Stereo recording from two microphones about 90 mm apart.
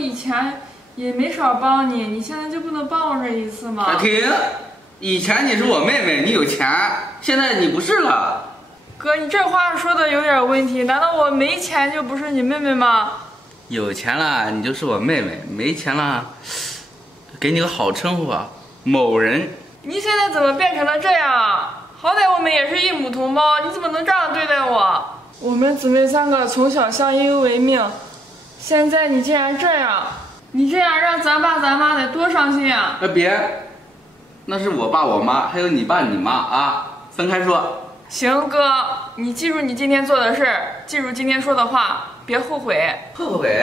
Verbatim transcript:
以前也没少帮你，你现在就不能帮我这一次吗？小婷，以前你是我妹妹，你有钱，现在你不是了。哥，你这话说的有点问题，难道我没钱就不是你妹妹吗？有钱了你就是我妹妹，没钱了，给你个好称呼啊，某人。你现在怎么变成了这样啊？好歹我们也是一母同胞，你怎么能这样对待我？我们姊妹三个从小相依为命，现在你竟然这样，你这样让咱爸咱妈得多伤心啊！呃，别，那是我爸我妈，还有你爸你妈啊，分开说。行，哥，你记住你今天做的事，记住今天说的话，别后悔。后悔？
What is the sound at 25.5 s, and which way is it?
Speech, 50° right (ahead or behind).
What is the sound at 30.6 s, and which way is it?
A woman's voice, 10° right (ahead or behind).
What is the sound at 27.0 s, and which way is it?
Speech, 45° right (ahead or behind).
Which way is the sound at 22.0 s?
Centre (ahead or behind).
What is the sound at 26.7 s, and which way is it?
Speech, 30° right (ahead or behind).